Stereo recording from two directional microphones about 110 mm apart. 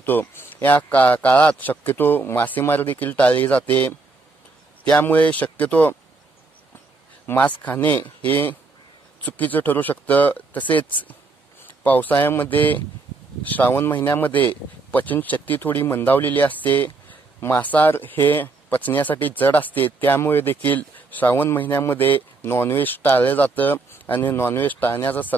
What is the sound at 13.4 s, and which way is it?
A man's voice, 15° left (ahead or behind).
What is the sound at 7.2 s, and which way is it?
Speech, 15° left (ahead or behind).